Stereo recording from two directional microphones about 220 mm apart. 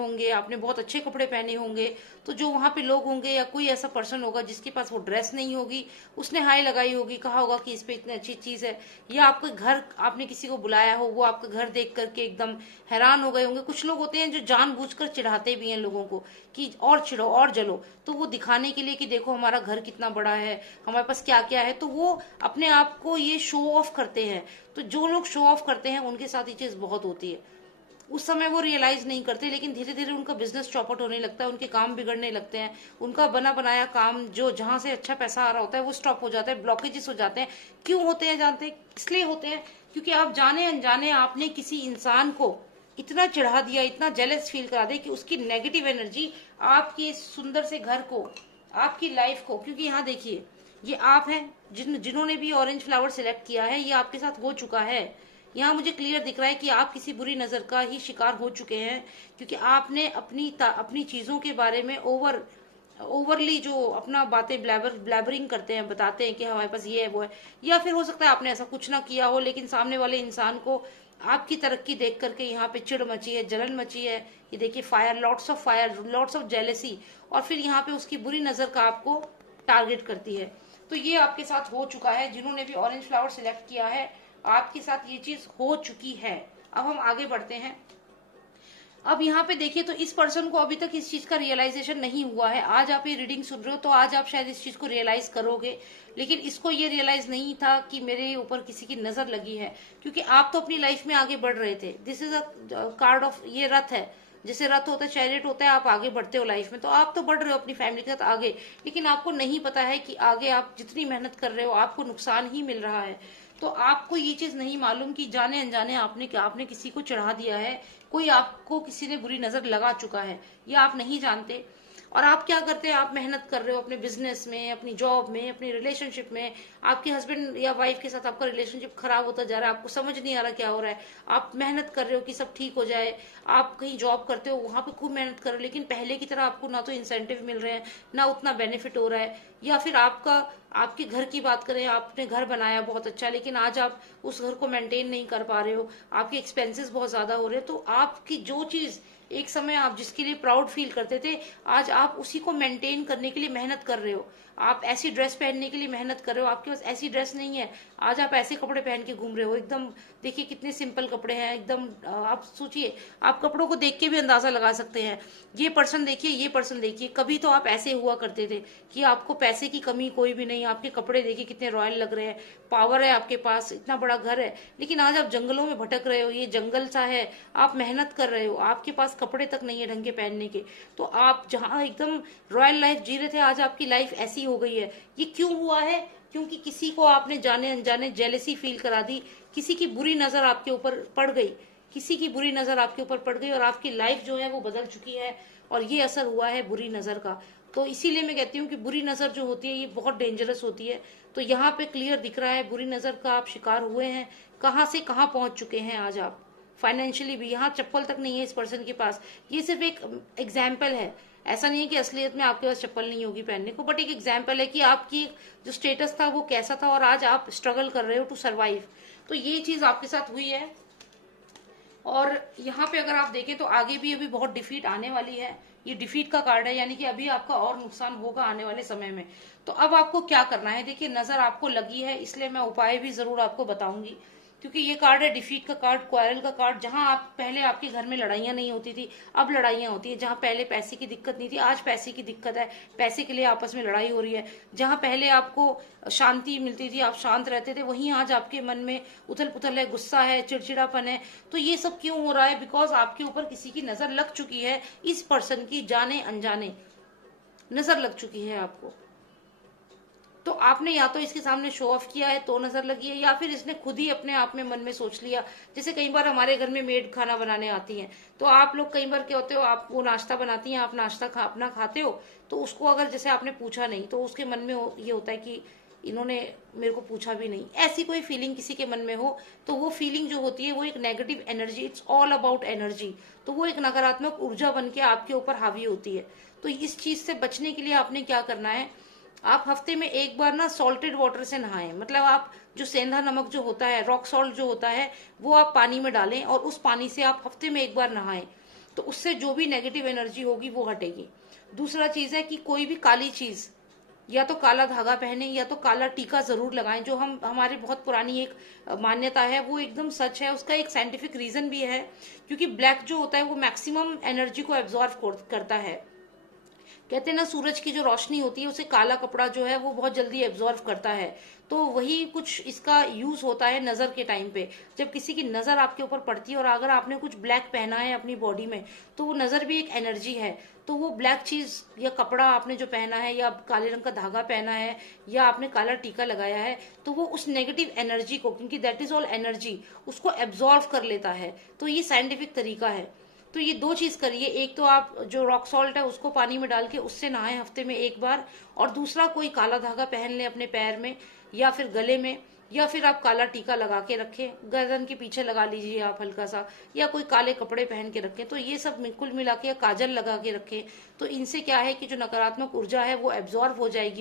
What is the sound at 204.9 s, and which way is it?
A woman's voice, 40° left (ahead or behind).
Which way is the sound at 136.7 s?
45° left (ahead or behind).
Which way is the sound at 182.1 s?
40° left (ahead or behind).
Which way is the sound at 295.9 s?
45° left (ahead or behind).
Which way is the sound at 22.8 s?
40° left (ahead or behind).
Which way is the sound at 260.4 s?
40° left (ahead or behind).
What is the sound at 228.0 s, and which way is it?
A woman's voice, 40° left (ahead or behind).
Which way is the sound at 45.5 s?
40° left (ahead or behind).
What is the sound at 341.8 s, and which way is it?
A woman's voice, 40° left (ahead or behind).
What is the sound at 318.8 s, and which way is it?
Speech, 40° left (ahead or behind).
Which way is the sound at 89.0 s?
45° left (ahead or behind).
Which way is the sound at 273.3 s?
40° left (ahead or behind).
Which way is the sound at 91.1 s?
40° left (ahead or behind).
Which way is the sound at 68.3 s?
45° left (ahead or behind).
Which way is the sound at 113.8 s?
45° left (ahead or behind).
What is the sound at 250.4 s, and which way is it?
A woman's voice, 40° left (ahead or behind).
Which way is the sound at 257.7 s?
40° left (ahead or behind).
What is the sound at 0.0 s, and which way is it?
A woman's voice, 40° left (ahead or behind).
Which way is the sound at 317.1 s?
40° left (ahead or behind).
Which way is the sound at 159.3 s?
40° left (ahead or behind).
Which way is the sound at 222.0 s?
45° left (ahead or behind).